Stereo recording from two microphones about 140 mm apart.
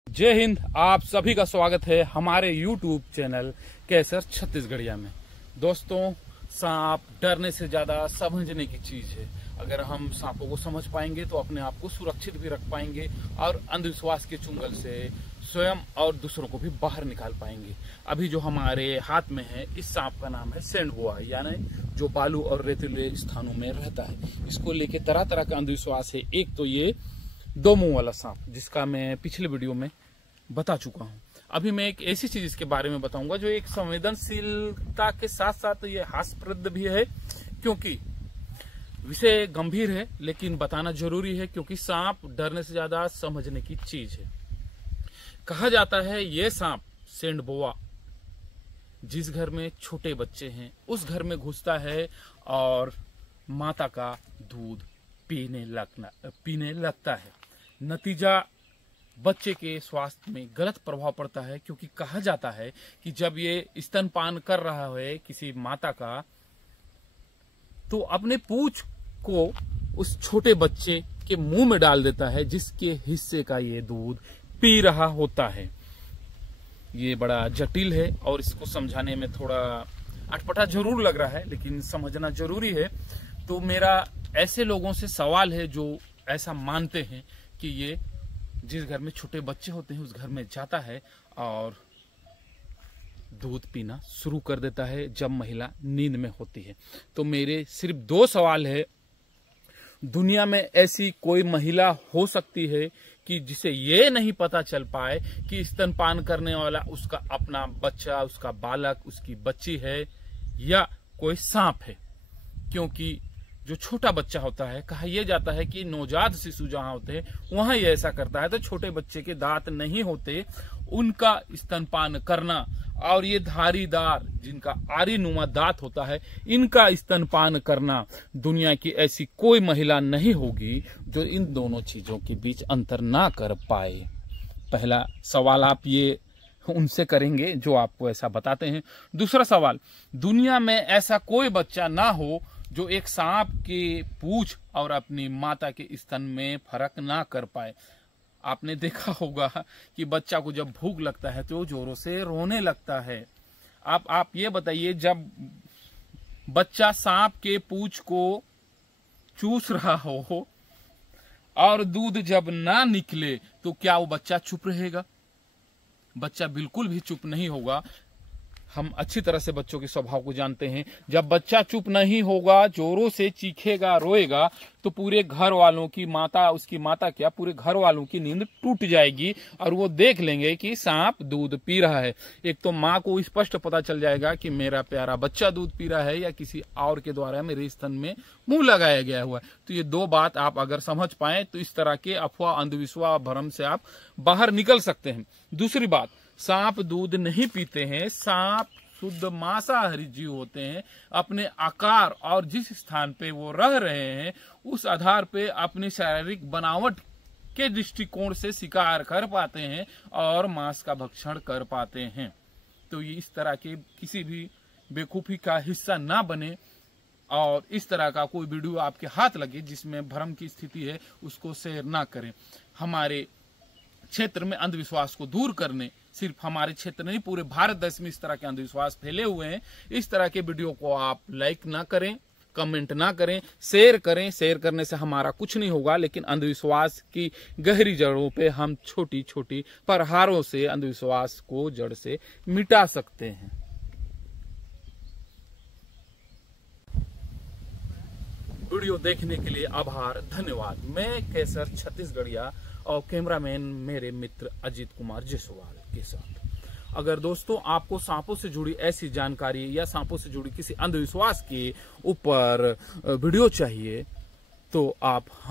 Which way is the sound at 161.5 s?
5° left (ahead or behind).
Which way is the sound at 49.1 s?
Centre (ahead or behind).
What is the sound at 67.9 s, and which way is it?
Speech, 20° left (ahead or behind).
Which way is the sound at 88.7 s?
5° left (ahead or behind).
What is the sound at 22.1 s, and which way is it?
Speech, 25° left (ahead or behind).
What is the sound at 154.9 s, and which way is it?
A man's voice, 10° left (ahead or behind).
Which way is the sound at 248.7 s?
15° left (ahead or behind).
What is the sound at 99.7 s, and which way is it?
A man's voice, 15° left (ahead or behind).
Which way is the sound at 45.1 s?
Centre (ahead or behind).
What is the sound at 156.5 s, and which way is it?
A man's voice, 10° left (ahead or behind).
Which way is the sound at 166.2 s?
Centre (ahead or behind).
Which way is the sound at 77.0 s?
5° right (ahead or behind).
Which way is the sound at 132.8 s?
35° left (ahead or behind).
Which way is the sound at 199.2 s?
10° left (ahead or behind).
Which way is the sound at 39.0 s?
10° left (ahead or behind).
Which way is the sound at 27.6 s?
30° left (ahead or behind).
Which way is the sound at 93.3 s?
5° left (ahead or behind).